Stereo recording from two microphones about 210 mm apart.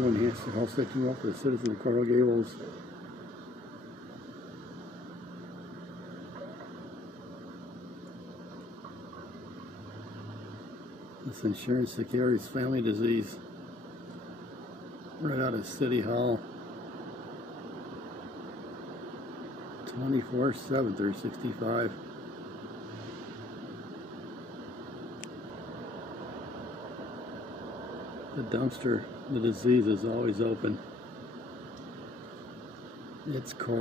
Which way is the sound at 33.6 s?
25° right (ahead or behind).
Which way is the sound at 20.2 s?
25° right (ahead or behind).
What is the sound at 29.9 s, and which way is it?
Speech, 45° right (ahead or behind).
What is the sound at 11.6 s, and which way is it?
Speech, 25° right (ahead or behind).